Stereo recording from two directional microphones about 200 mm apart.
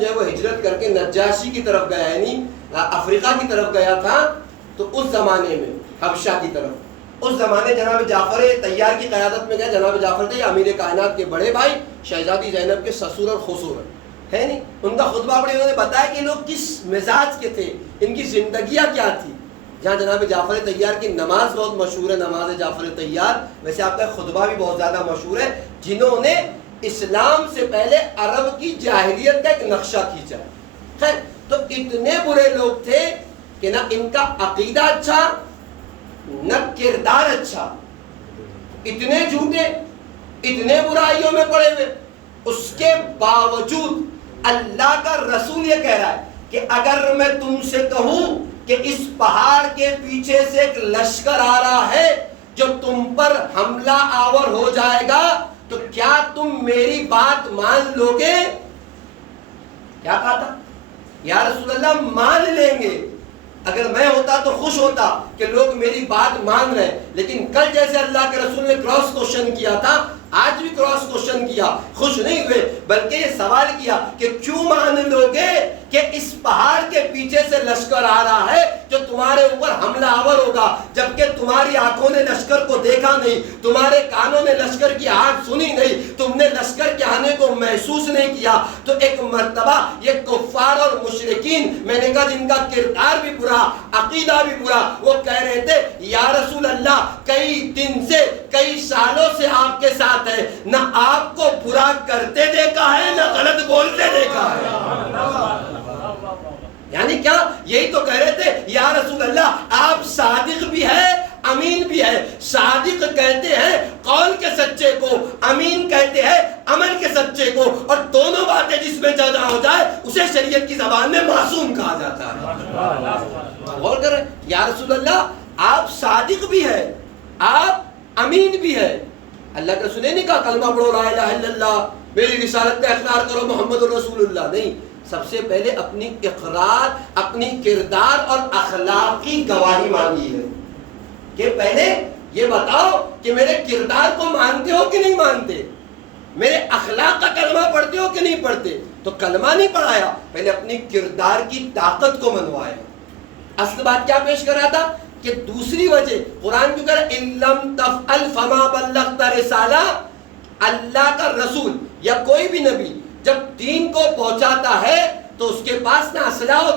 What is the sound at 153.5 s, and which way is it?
A man's voice, 15° right (ahead or behind).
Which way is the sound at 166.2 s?
15° right (ahead or behind).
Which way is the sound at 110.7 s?
15° right (ahead or behind).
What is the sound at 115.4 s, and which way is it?
A man's voice, 15° right (ahead or behind).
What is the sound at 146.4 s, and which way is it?
A man's voice, 15° right (ahead or behind).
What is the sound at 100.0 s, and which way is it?
Speech, 15° right (ahead or behind).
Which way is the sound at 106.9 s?
15° right (ahead or behind).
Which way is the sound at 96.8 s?
15° right (ahead or behind).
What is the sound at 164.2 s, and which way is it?
A man's voice, 15° right (ahead or behind).